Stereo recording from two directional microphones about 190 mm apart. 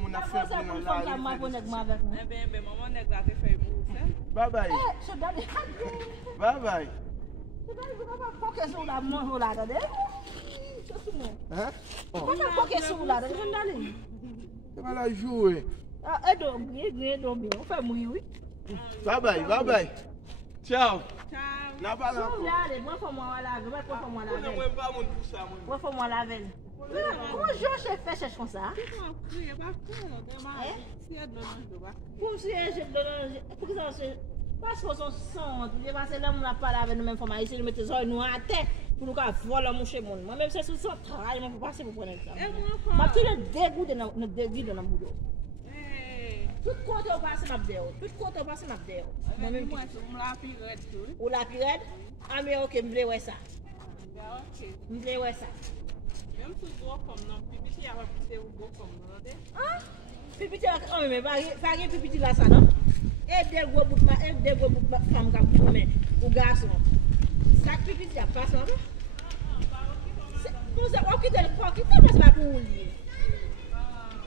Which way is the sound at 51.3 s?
65° right (ahead or behind).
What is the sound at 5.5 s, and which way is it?
Speech, 5° right (ahead or behind).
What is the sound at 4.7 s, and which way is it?
Speech, 25° right (ahead or behind).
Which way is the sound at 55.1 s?
55° right (ahead or behind).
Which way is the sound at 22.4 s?
20° right (ahead or behind).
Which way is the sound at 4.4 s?
Centre (ahead or behind).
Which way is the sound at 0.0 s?
Centre (ahead or behind).